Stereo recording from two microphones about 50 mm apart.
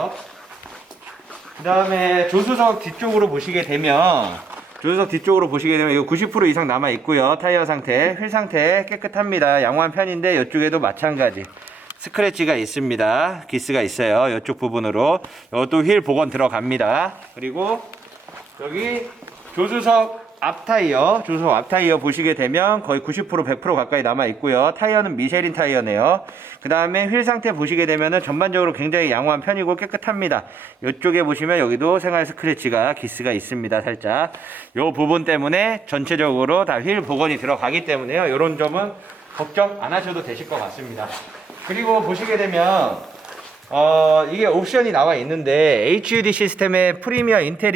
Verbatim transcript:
그 다음에 조수석 뒤쪽으로 보시게 되면 조수석 뒤쪽으로 보시게 되면 이거 구십 퍼센트 이상 남아 있고요. 타이어 상태, 휠 상태 깨끗합니다. 양호한 편인데 이쪽에도 마찬가지 스크래치가 있습니다. 기스가 있어요. 이쪽 부분으로. 이것도 휠 복원 들어갑니다. 그리고 여기 조수석 앞 타이어, 조수석 앞 타이어 보시게 되면 거의 구십 퍼센트 백 퍼센트 가까이 남아 있고요. 타이어는 미쉐린 타이어네요. 그 다음에 휠 상태 보시게 되면은 전반적으로 굉장히 양호한 편이고 깨끗합니다. 이쪽에 보시면 여기도 생활 스크래치가 기스가 있습니다. 살짝 요 부분 때문에 전체적으로 다 휠 복원이 들어가기 때문에요. 요런 점은 걱정 안 하셔도 되실 것 같습니다. 그리고 보시게 되면 어 이게 옵션이 나와 있는데 에이치 유 디 시스템의 프리미어 인테리어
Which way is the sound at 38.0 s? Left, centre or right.
Right.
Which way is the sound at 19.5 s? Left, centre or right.
Right.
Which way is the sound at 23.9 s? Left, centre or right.
Right.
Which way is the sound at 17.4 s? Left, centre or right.
Right.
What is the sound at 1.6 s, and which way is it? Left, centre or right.
A man's voice, centre.